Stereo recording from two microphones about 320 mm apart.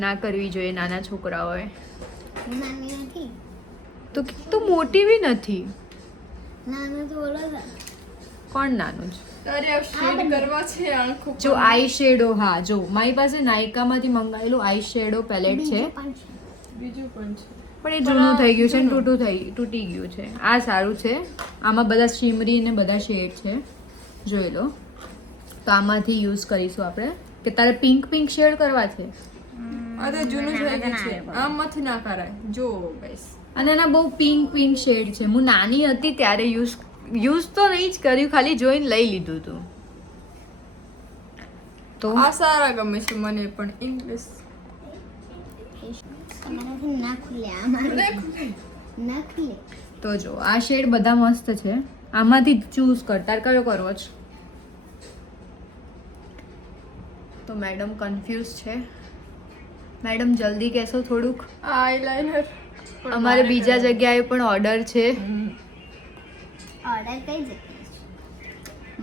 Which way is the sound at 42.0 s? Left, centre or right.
Right.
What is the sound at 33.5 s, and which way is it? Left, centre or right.
A woman's voice, centre.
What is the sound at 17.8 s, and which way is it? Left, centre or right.
A woman's voice, centre.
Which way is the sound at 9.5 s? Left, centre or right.
Right.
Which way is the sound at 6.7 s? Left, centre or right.
Centre.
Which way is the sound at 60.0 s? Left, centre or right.
Centre.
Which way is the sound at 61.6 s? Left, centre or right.
Centre.